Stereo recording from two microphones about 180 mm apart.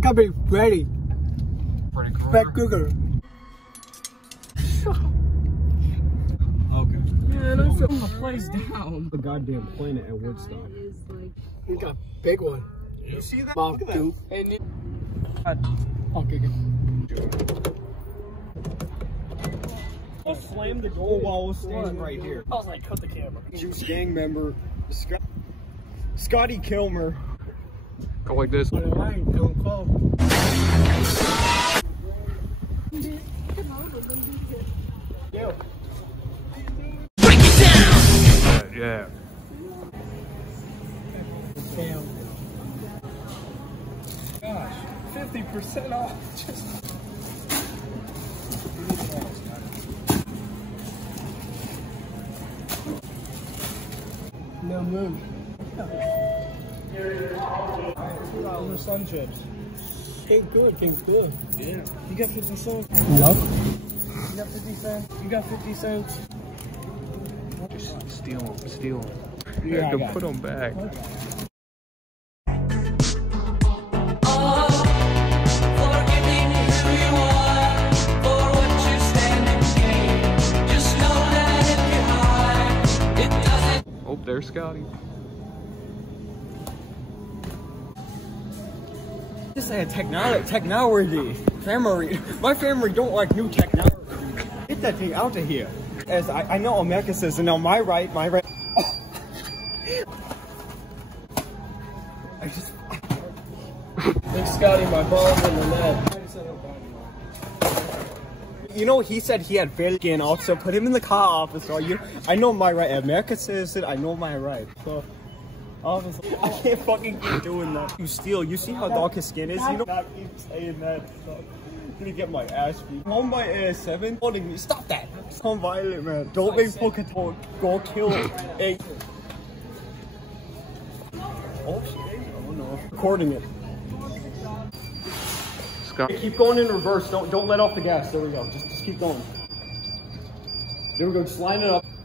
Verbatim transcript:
Gotta be ready. Pretty cool. Back Google. Okay. Man, I'm putting the place down. The goddamn planet at Woodstock. You got a big one. You see that? Look at that. And it... Okay, good. I slammed the door while I was standing right here. I was like, cut the camera. Juice gang member, Scott, Scotty Kilmer. Go like this. Yeah. Break it down. Yeah. Damn. Gosh, fifty percent off. Just. No move. Over sun chips. Came good, came good. Yeah. You got fifty cents? Yup. You got fifty cents? You got fifty cents? Just steal them, steal them. Yeah, yeah, I can put them back. Oh, there's Scotty. This is a technology, technology, family. My family don't like new technology. Get that thing out of here. As I, I know Omega says, and on my right, my right. Oh. I just. Big Scotty, my balls in the net. You know, he said he had fair skin also. Put him in the car, officer. You, I know my right. America says it. I know my right. So. Officer, I can't fucking keep doing that. You steal. You see how dark his skin is? You know. I keep saying that. So I'm gonna get my ass beat. Home by A seven. Holding me. Stop that. So violent, man. Don't make Pokemon. Go kill A. Oh shit. Oh no. Recording it. Scott. Keep going in reverse. Don't don't let off the gas. There we go. Just just keep going. There we go. Just line it up.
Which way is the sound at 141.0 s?
35° left (ahead or behind).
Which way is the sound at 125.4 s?
15° left (ahead or behind).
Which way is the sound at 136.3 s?
20° left (ahead or behind).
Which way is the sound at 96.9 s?
Centre (ahead or behind).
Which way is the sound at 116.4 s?
20° right (ahead or behind).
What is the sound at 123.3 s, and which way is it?
A man's voice, 60° left (ahead or behind).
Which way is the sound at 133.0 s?
35° left (ahead or behind).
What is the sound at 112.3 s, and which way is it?
Speech, 30° left (ahead or behind).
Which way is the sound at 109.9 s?
30° left (ahead or behind).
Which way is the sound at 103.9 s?
Centre (ahead or behind).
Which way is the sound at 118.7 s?
15° left (ahead or behind).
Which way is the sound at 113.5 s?
20° left (ahead or behind).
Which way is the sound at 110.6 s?
15° left (ahead or behind).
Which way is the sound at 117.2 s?
Centre (ahead or behind).